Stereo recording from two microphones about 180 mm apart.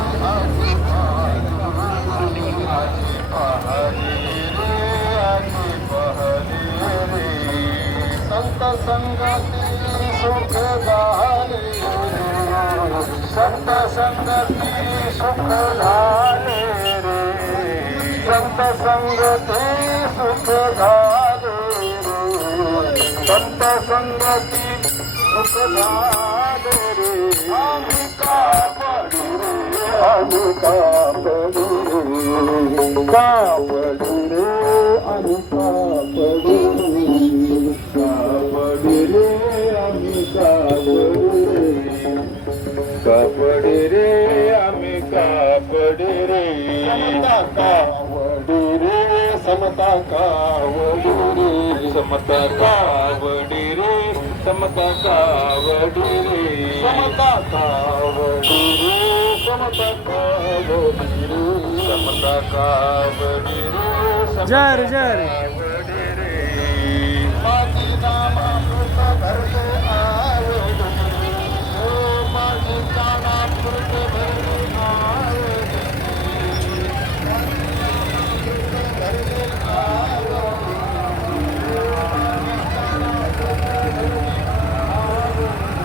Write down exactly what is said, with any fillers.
संत संगती सुख झाले संत संगती सुख झाले रे संत संगती सुख झाले रे संत संगती सुख झाले रे आम्ही का पडू रे आम्ही का पडू रे का पडू रे आम्ही का पडू कापडे रे आम्ही कापडे रे समता कावडी रे समता कावडी रे समता कावडी रे समता कावडी रे समता कावडी रे समता कावडी रे समता कावडी रे जर जर माझी नामा भरते आवडी माझी नामा भरते आवडी भरते आवडी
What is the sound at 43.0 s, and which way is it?
Music, 55° left (ahead or behind).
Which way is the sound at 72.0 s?
25° left (ahead or behind).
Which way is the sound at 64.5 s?
20° right (ahead or behind).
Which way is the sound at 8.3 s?
20° right (ahead or behind).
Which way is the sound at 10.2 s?
20° right (ahead or behind).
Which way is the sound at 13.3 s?
20° right (ahead or behind).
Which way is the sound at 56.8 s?
35° left (ahead or behind).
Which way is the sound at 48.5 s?
40° left (ahead or behind).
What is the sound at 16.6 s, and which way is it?
Music, 15° right (ahead or behind).